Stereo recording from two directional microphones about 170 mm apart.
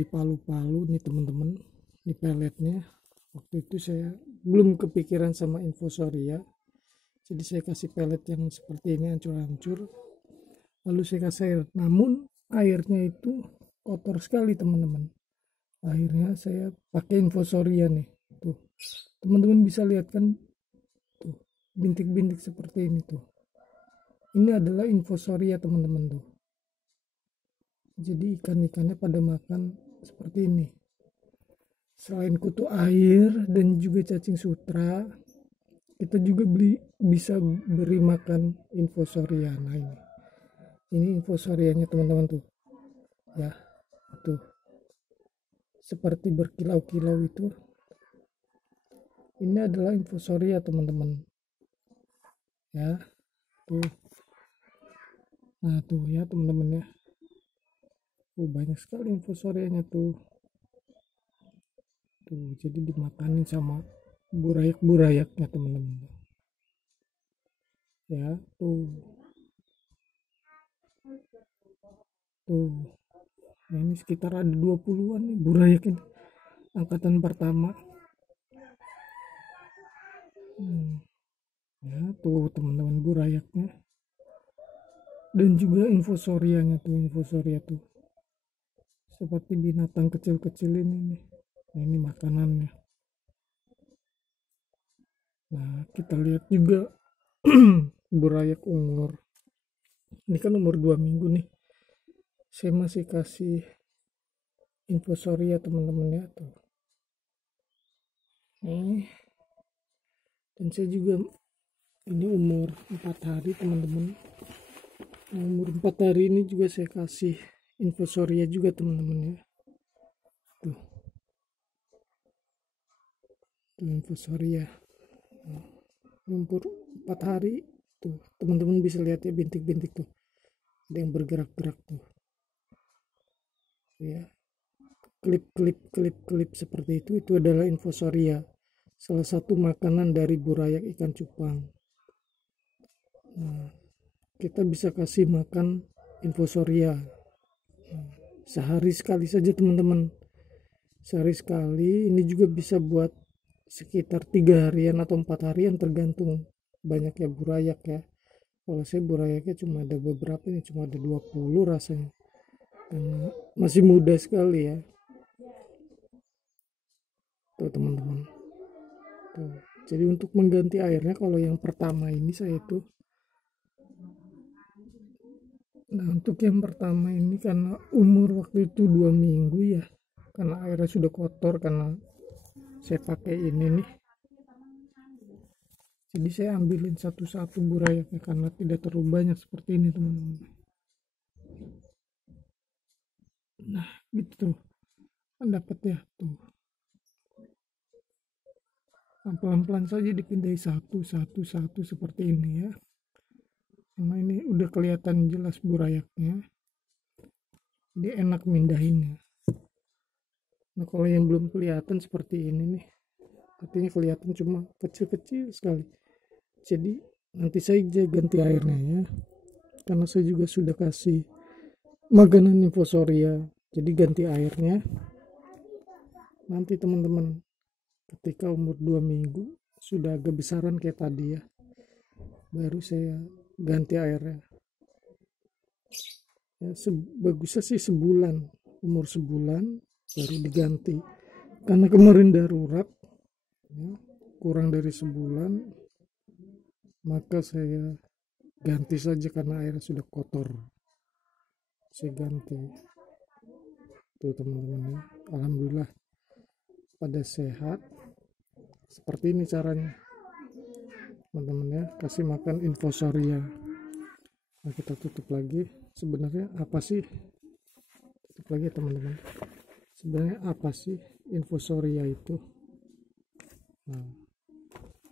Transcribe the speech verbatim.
Palu-Palu nih teman-teman, di peletnya. Waktu itu saya belum kepikiran sama infusoria, jadi saya kasih pelet yang seperti ini hancur-hancur, lalu saya kasih air. Namun airnya itu kotor sekali teman-teman. Akhirnya saya pakai infusoria nih. Tuh, teman-teman bisa lihat kan, tuh bintik-bintik seperti ini tuh. Ini adalah infusoria teman-teman tuh. Jadi ikan-ikannya pada makan seperti ini. Selain kutu air dan juga cacing sutra, kita juga beli, bisa beri makan infusoria. Nah ini, ini infusorianya teman-teman tuh, ya tuh, seperti berkilau-kilau itu. Ini adalah infusoria teman-teman, ya tuh. Nah tuh ya teman-teman ya, oh banyak sekali infusorianya tuh. Tuh, jadi dimakanin sama burayak-burayaknya teman-teman. Ya, tuh. Tuh. Nah, ini sekitar ada dua puluhan nih burayak ini. Angkatan pertama. Hmm. Ya, tuh teman-teman burayaknya. Dan juga infusorianya tuh, infusoria tuh. Seperti binatang kecil-kecil ini nih. Nah, ini makanannya. Nah, kita lihat juga burayak umur. Ini kan umur dua minggu nih. Saya masih kasih infusoria teman-teman ya tuh. Nih. Dan saya juga ini umur empat hari teman-teman. Nah, umur empat hari ini juga saya kasih infusoria juga teman-teman ya. Tuh. Infusoria. Nah, umur empat hari tuh teman-teman bisa lihat ya bintik-bintik tuh, ada yang bergerak-gerak tuh ya, klip-klip klip-klip seperti itu. Itu adalah infusoria, salah satu makanan dari burayak ikan cupang. Nah, kita bisa kasih makan infusoria nah, sehari sekali saja teman-teman, sehari sekali. Ini juga bisa buat sekitar tiga harian atau empat harian tergantung banyaknya burayak ya. Kalau saya burayaknya cuma ada beberapa, ini cuma ada dua puluh rasanya, karena masih muda sekali ya. Tuh teman-teman tuh. Jadi untuk mengganti airnya, kalau yang pertama ini saya tuh, nah untuk yang pertama ini karena umur waktu itu dua minggu ya, karena airnya sudah kotor, karena saya pakai ini nih, jadi saya ambilin satu-satu burayaknya karena tidak terlalu banyak seperti ini teman-teman. Nah gitu kan dapat ya tuh. Nah, pelan-pelan saja dipindahi satu satu satu seperti ini ya, karena ini udah kelihatan jelas burayaknya, jadi enak mindahinnya. Nah kalau yang belum kelihatan seperti ini nih, artinya kelihatan cuma kecil-kecil sekali. Jadi nanti saya ganti airnya ya, karena saya juga sudah kasih makanan infusoria. Jadi ganti airnya nanti teman-teman ketika umur dua minggu sudah agak besaran kayak tadi ya, baru saya ganti airnya ya. Sebagusnya sih sebulan, umur sebulan baru diganti, karena kemarin darurat ya, kurang dari sebulan, maka saya ganti saja karena airnya sudah kotor, saya ganti tuh teman-teman ya. Alhamdulillah pada sehat. Seperti ini caranya teman-teman ya, kasih makan infusoria. Nah kita tutup lagi. Sebenarnya apa sih, tutup lagi teman-teman, sebenarnya apa sih infusoria itu? Nah,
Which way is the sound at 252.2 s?
5° left (ahead or behind).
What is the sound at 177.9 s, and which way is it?
Speech, centre (ahead or behind).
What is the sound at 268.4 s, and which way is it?
Speech, centre (ahead or behind).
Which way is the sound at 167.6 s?
5° left (ahead or behind).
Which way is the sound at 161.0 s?
Centre (ahead or behind).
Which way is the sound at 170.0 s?
5° left (ahead or behind).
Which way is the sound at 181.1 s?
Centre (ahead or behind).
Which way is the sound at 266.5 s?
25° right (ahead or behind).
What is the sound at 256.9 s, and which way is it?
Speech, 5° left (ahead or behind).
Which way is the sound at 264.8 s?
20° right (ahead or behind).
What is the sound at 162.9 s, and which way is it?
Speech, centre (ahead or behind).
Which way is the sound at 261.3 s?
5° right (ahead or behind).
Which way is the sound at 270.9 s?
20° right (ahead or behind).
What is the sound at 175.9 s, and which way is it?
Speech, 5° right (ahead or behind).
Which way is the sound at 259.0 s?
5° right (ahead or behind).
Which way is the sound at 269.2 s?
10° right (ahead or behind).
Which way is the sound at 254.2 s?
5° left (ahead or behind).